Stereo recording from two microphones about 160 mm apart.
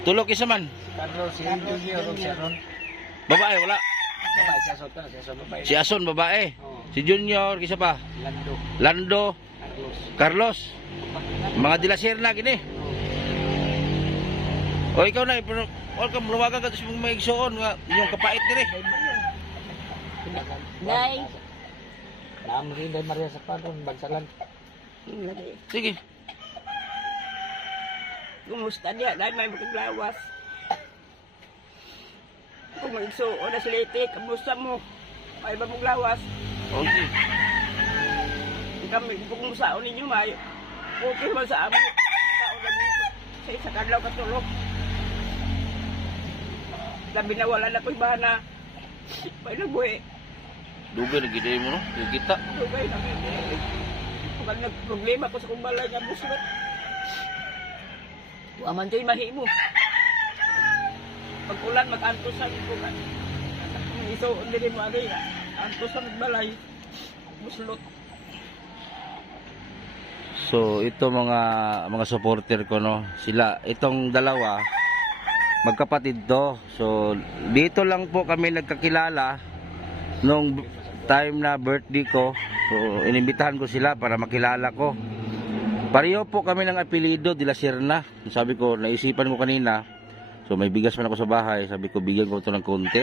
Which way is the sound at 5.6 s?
30° right (ahead or behind).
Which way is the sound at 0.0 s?
30° right (ahead or behind).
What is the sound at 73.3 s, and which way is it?
A man's voice, 20° right (ahead or behind).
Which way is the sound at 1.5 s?
15° right (ahead or behind).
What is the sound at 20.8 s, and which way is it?
Speech, 30° right (ahead or behind).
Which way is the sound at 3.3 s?
30° right (ahead or behind).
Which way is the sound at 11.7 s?
25° right (ahead or behind).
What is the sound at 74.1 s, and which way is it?
A man's voice, 20° right (ahead or behind).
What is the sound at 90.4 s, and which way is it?
A man's voice, 30° right (ahead or behind).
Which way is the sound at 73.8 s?
35° right (ahead or behind).